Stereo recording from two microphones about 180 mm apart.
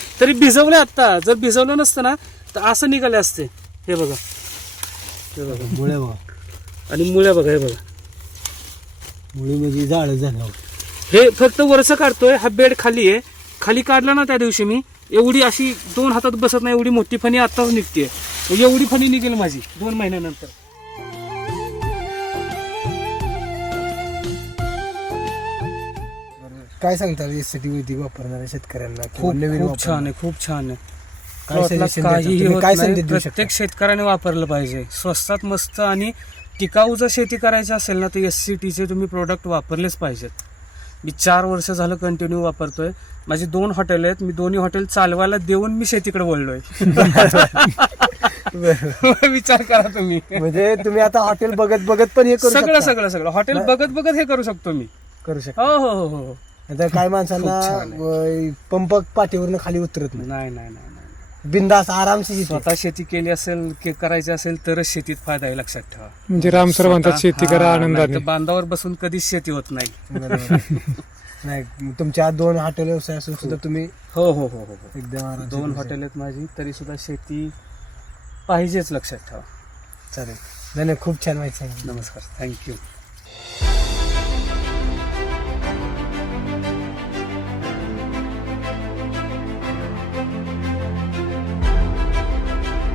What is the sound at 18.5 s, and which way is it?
Speech, 15° left (ahead or behind).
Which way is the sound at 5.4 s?
20° right (ahead or behind).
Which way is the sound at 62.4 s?
10° left (ahead or behind).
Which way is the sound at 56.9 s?
15° right (ahead or behind).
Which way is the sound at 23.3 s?
Centre (ahead or behind).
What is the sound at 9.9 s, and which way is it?
Speech, 25° right (ahead or behind).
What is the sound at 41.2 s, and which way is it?
Speech, 20° left (ahead or behind).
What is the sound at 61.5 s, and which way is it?
Speech, 15° right (ahead or behind).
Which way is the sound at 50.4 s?
10° right (ahead or behind).